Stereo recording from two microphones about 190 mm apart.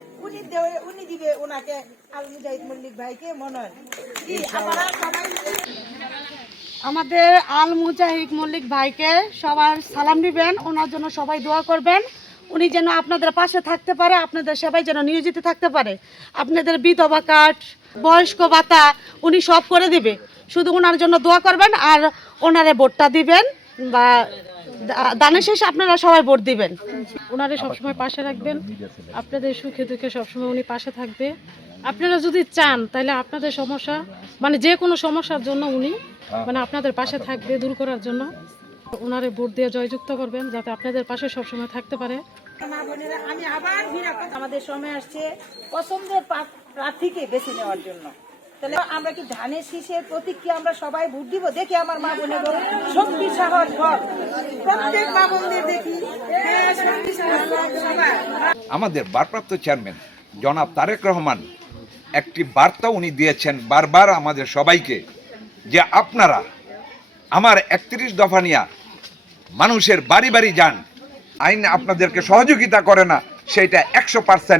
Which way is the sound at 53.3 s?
Centre (ahead or behind).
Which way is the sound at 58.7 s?
5° right (ahead or behind).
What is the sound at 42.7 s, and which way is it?
Speech, 90° left.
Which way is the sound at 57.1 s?
55° left (ahead or behind).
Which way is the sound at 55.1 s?
15° left (ahead or behind).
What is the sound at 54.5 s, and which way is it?
Speech, 15° right (ahead or behind).